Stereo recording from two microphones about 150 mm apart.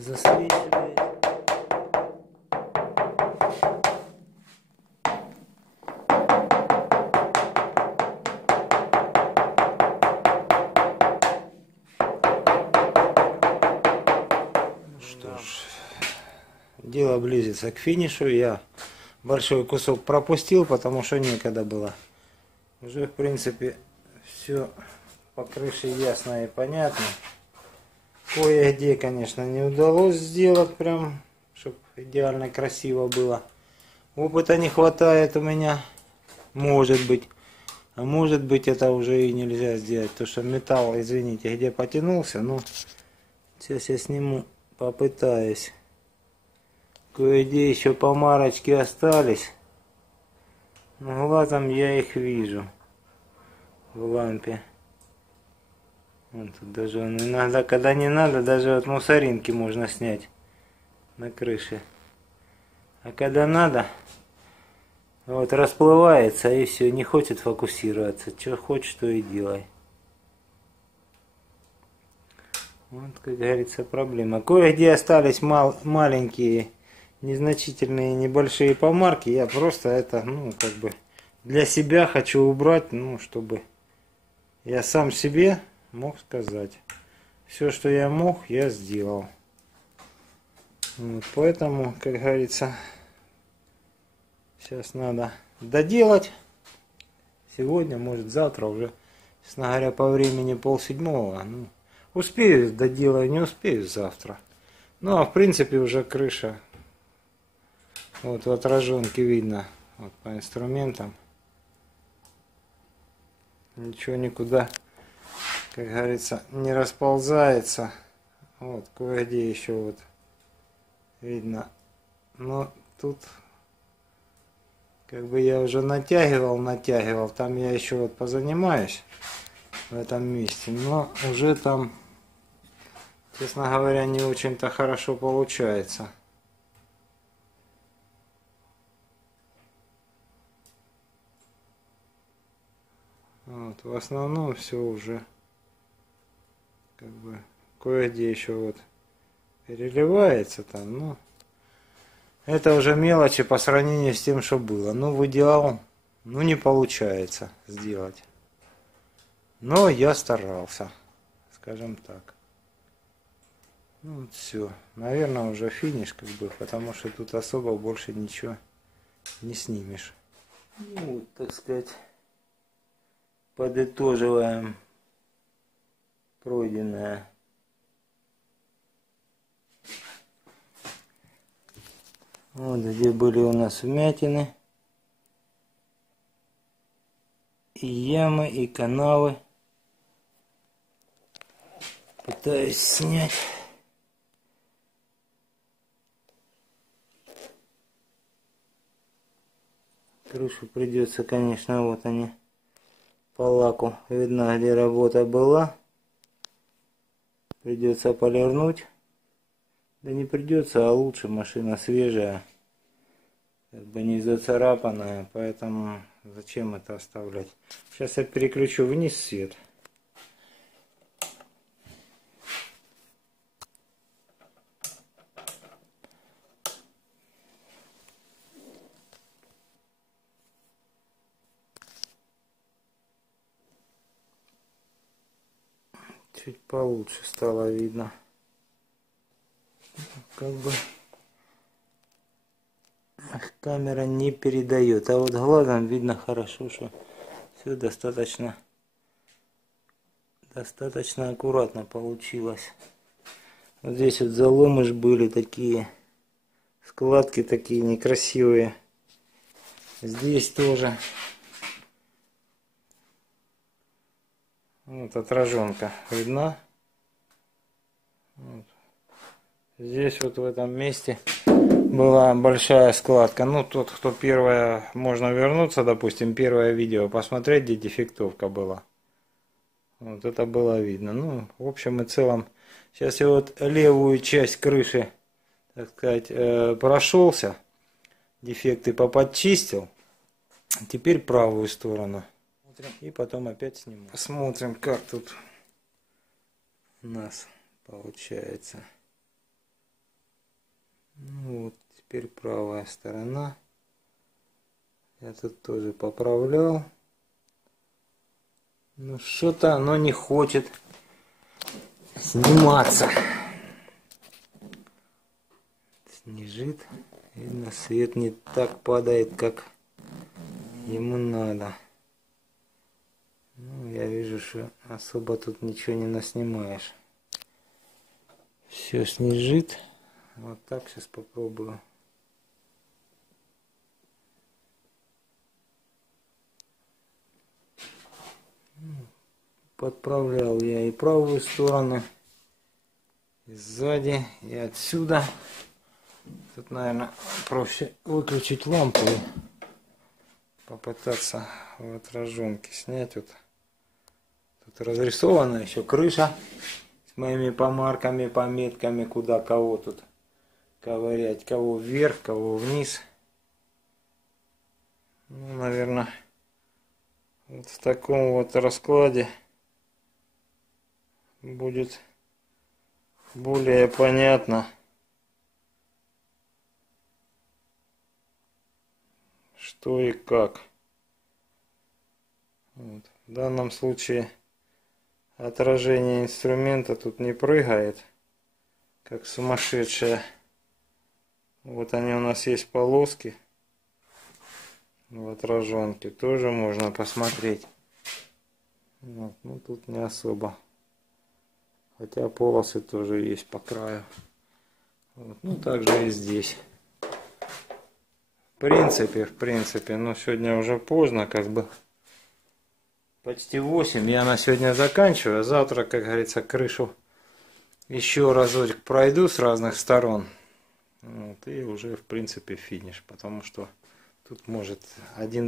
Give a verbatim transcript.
засвечивает. Что ж, дело близится к финишу. Я большой кусок пропустил, потому что некогда было. Уже в принципе все по крыше ясно и понятно. Кое-где, конечно, не удалось сделать прям, чтобы идеально красиво было. Опыта не хватает у меня, может быть. А может быть, это уже и нельзя сделать, то что металл, извините, где потянулся. Но сейчас я сниму, попытаюсь. Кое-где еще помарочки остались. Но глазом я их вижу в лампе. Вот тут даже он иногда, когда не надо, даже от мусоринки можно снять на крыше. А когда надо, вот расплывается и все, не хочет фокусироваться. Что хочешь, то и делай. Вот, как говорится, проблема. Кое-где остались мал маленькие, незначительные, небольшие помарки. Я просто это, ну, как бы для себя хочу убрать, ну, чтобы я сам себе мог сказать. Все, что я мог, я сделал. Вот, поэтому, как говорится, сейчас надо доделать. Сегодня, может, завтра уже, честно говоря, по времени полседьмого. Ну, успею доделаю, не успею завтра. Ну, а в принципе уже крыша. Вот в отраженке видно, вот по инструментам. Ничего никуда, как говорится, не расползается. Вот кое-где еще вот видно. Но тут как бы я уже натягивал, натягивал. Там я еще вот позанимаюсь в этом месте. Но уже там, честно говоря, не очень-то хорошо получается. Вот, в основном все уже как бы кое-где еще вот переливается там, но это уже мелочи по сравнению с тем, что было. Ну, в идеал, ну, не получается сделать. Но я старался, скажем так. Ну, вот все. Наверное, уже финиш, как бы, потому что тут особо больше ничего не снимешь. Ну, вот, так сказать, подытоживаем пройденное. Вот где были у нас вмятины, и ямы, и канавы. Пытаюсь снять. Крышу придется, конечно, вот они. По лаку видно, где работа была. Придется полирнуть. Да не придется, а лучше, машина свежая. Как бы не зацарапанная. Поэтому зачем это оставлять. Сейчас я переключу вниз свет. Чуть получше стало видно. Как бы камера не передает, а вот глазом видно хорошо, что все достаточно достаточно аккуратно получилось. Вот здесь вот заломы были такие, складки такие некрасивые. Здесь тоже вот отраженка видна. Вот. Здесь вот в этом месте была большая складка. Ну, тот, кто первое, можно вернуться, допустим, первое видео посмотреть, где дефектовка была. Вот это было видно. Ну, в общем и целом, сейчас я вот левую часть крыши, так сказать, э, прошелся, дефекты поподчистил. Теперь правую сторону. И потом опять сниму. Посмотрим, как тут у нас получается. Ну вот, теперь правая сторона. Я тут тоже поправлял. Ну что-то оно не хочет сниматься. Снежит. Видно, свет не так падает, как ему надо. Ну, я вижу, что особо тут ничего не наснимаешь. Все снежит. Вот так сейчас попробую. Подправлял я и правую сторону, и сзади, и отсюда. Тут, наверное, проще выключить лампу и попытаться в отраженке снять. Вот тут разрисована еще крыша с моими помарками, пометками, куда кого тут ковырять, кого вверх, кого вниз. Ну, наверное, вот в таком вот раскладе будет более понятно, что и как. Вот. В данном случае отражение инструмента тут не прыгает, как сумасшедшее. Вот они у нас есть полоски в отраженке, тоже можно посмотреть. Вот. Ну тут не особо, хотя полосы тоже есть по краю. Вот. Ну также и здесь. В принципе, в принципе, но сегодня уже поздно, как бы почти восемь. Я на сегодня заканчиваю. Завтра, как говорится, крышу еще разочек пройду с разных сторон. Вот, и уже, в принципе, финиш. Потому что тут может один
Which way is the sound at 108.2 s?
5° right (ahead or behind).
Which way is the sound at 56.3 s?
Centre (ahead or behind).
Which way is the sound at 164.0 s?
Centre (ahead or behind).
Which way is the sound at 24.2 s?
5° right (ahead or behind).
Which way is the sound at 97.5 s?
20° left (ahead or behind).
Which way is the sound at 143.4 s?
Centre (ahead or behind).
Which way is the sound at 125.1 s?
Centre (ahead or behind).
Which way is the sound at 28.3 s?
5° right (ahead or behind).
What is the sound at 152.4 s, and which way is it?
Speech, 5° left (ahead or behind).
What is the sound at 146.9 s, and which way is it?
Speech, centre (ahead or behind).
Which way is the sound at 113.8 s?
Centre (ahead or behind).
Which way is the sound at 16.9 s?
Centre (ahead or behind).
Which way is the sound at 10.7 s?
35° left (ahead or behind).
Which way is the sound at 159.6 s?
Centre (ahead or behind).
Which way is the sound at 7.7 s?
20° left (ahead or behind).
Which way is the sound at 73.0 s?
5° right (ahead or behind).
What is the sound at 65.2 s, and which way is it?
Speech, 10° right (ahead or behind).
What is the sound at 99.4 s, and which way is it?
Speech, centre (ahead or behind).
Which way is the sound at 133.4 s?
5° left (ahead or behind).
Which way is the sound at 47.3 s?
Centre (ahead or behind).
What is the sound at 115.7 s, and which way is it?
Speech, centre (ahead or behind).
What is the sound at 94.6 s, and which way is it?
Speech, centre (ahead or behind).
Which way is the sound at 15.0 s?
5° right (ahead or behind).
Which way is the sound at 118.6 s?
Centre (ahead or behind).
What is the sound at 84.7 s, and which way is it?
Speech, 5° right (ahead or behind).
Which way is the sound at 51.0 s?
Centre (ahead or behind).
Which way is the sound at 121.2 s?
Centre (ahead or behind).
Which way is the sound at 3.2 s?
55° left (ahead or behind).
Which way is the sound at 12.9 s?
40° left (ahead or behind).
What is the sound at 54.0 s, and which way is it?
Speech, centre (ahead or behind).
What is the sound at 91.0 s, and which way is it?
Speech, 5° left (ahead or behind).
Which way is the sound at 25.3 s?
10° right (ahead or behind).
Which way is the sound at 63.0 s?
Centre (ahead or behind).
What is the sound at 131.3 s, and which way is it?
Speech, 30° left (ahead or behind).